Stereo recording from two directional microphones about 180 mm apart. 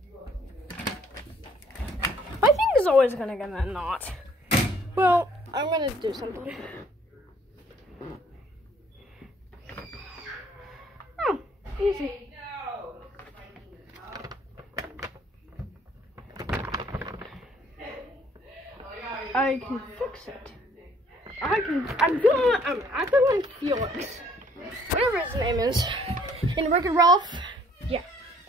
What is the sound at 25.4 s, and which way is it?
Speech, 20° right (ahead or behind).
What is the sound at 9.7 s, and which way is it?
Cupboard open or close, 5° left (ahead or behind).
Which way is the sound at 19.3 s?
5° left (ahead or behind).